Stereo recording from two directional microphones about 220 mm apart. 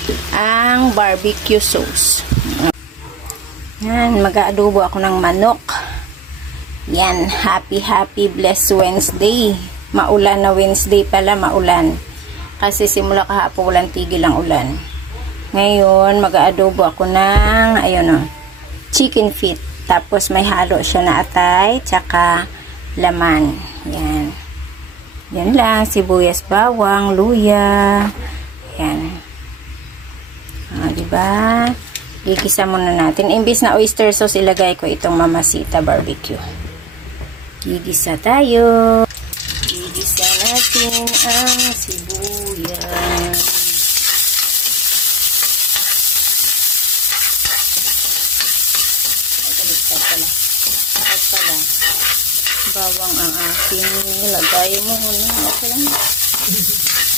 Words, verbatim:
ang barbecue sauce. Yan, mag-aadobo ako ng manok. Yan, happy happy blessed Wednesday. Maulan na Wednesday pala, maulan. Kasi simula kahapon walang tigil ang ulan. Ngayon, mag-aadobo ako ng, ayun o, chicken feet. Tapos may halo siya na atay, tsaka laman. Yan. Yan lang, sibuyas, bawang, luya. Yan. Ah, diba? Gigisa muna natin. Imbis na oyster sauce, ilagay ko itong Mamacita barbecue. Gigisa tayo. Gigisa natin ang sibuyas. Ay, baliktad pala. At pala. Bawang ang aking nilagay muna. Okay lang.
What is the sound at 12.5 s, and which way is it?
Speech, 25° right (ahead or behind).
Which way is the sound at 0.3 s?
35° right (ahead or behind).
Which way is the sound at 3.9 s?
10° right (ahead or behind).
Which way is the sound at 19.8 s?
15° right (ahead or behind).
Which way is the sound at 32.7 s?
20° right (ahead or behind).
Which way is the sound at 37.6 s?
35° right (ahead or behind).